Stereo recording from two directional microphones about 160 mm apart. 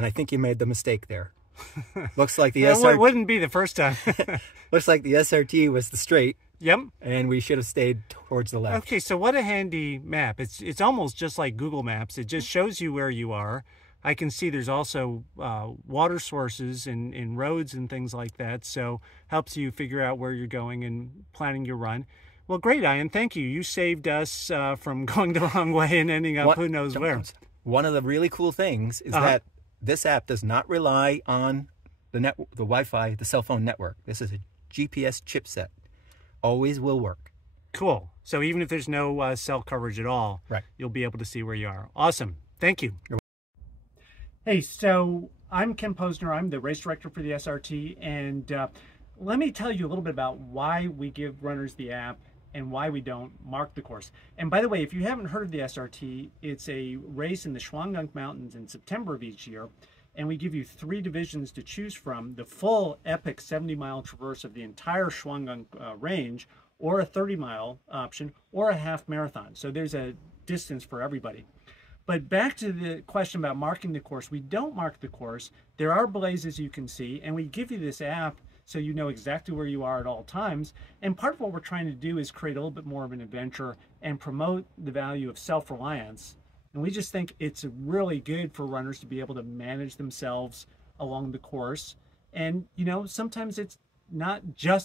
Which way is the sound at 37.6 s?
Centre (ahead or behind).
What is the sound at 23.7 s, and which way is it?
Speech, centre (ahead or behind).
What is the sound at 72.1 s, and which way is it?
Speech, centre (ahead or behind).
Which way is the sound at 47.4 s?
5° left (ahead or behind).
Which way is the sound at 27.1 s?
65° right (ahead or behind).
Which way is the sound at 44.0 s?
10° left (ahead or behind).